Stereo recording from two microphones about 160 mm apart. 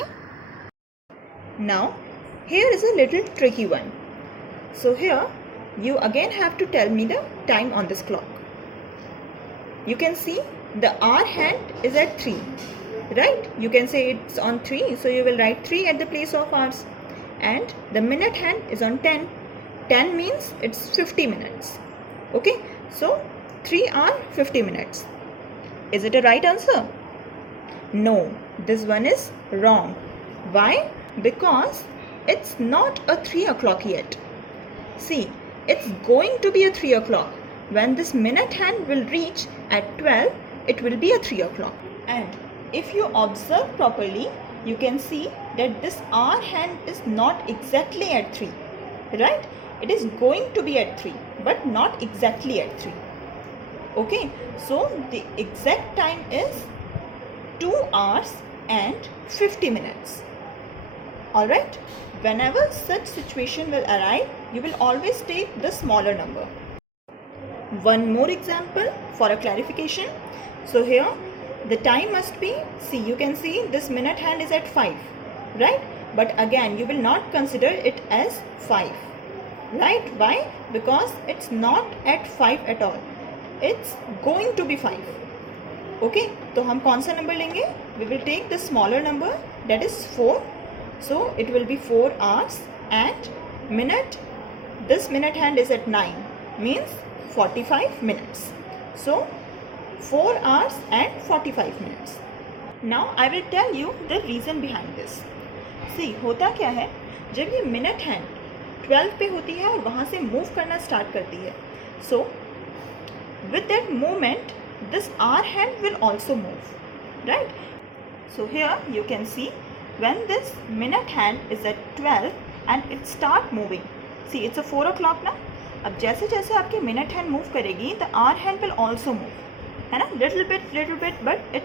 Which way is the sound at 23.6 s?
70° left (ahead or behind).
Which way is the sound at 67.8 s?
65° left (ahead or behind).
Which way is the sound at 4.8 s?
65° left (ahead or behind).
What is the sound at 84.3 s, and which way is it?
A woman's voice, 55° left (ahead or behind).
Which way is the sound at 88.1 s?
50° left (ahead or behind).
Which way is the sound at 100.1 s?
50° left (ahead or behind).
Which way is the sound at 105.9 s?
45° left (ahead or behind).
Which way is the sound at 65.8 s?
50° left (ahead or behind).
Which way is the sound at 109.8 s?
50° left (ahead or behind).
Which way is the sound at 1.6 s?
70° left (ahead or behind).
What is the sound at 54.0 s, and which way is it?
A woman's voice, 45° left (ahead or behind).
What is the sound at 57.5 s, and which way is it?
A woman's voice, 45° left (ahead or behind).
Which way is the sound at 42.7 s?
45° left (ahead or behind).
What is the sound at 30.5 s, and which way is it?
A woman's voice, 70° left (ahead or behind).